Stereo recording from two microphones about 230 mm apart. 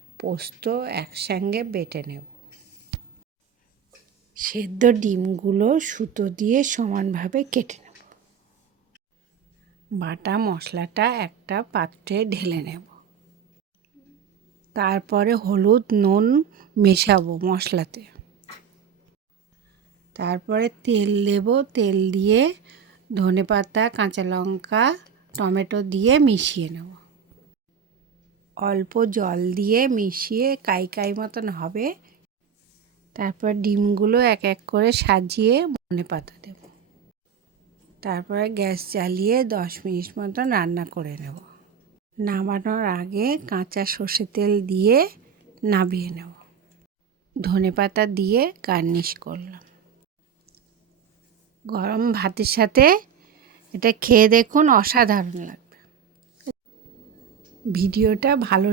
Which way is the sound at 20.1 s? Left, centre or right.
Right.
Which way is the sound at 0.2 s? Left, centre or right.
Right.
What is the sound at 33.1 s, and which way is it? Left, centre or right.
Speech, right.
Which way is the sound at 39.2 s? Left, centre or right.
Right.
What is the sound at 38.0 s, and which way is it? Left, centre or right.
Speech, right.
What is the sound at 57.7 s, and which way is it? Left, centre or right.
A woman's voice, right.